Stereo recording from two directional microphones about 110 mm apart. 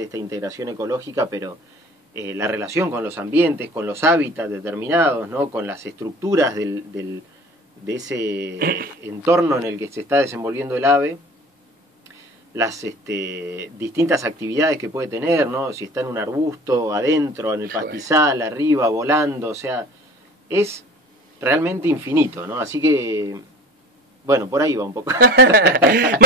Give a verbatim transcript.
esta integración ecológica, pero eh, la relación con los ambientes, con los hábitats determinados, ¿no? Con las estructuras del, del, de ese entorno en el que se está desenvolviendo el ave, las este, distintas actividades que puede tener, ¿no? Si está en un arbusto, adentro, en el pastizal, arriba, volando, o sea, es realmente infinito, ¿no? Así que, bueno, por ahí va un poco.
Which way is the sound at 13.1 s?
25° right (ahead or behind).